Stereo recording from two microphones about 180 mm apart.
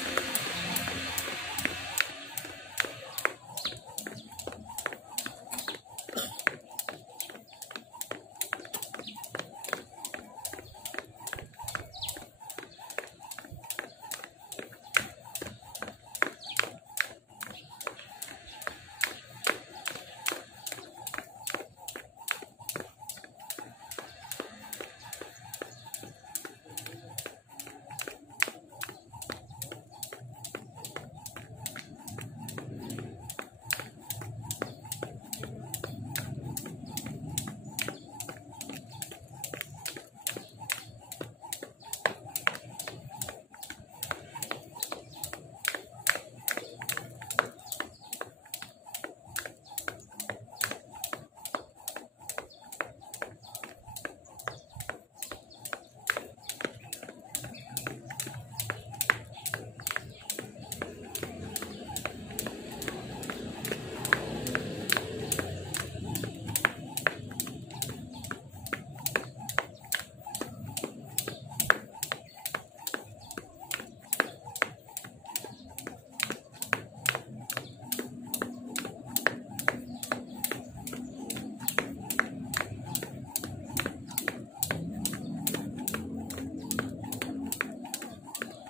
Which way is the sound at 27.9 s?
20° left (ahead or behind).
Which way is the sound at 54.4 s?
15° left (ahead or behind).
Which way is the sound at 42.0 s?
15° left (ahead or behind).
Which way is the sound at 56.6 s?
15° left (ahead or behind).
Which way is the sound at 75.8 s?
15° left (ahead or behind).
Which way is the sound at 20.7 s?
15° left (ahead or behind).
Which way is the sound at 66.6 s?
20° left (ahead or behind).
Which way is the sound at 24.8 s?
20° left (ahead or behind).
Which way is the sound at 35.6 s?
15° left (ahead or behind).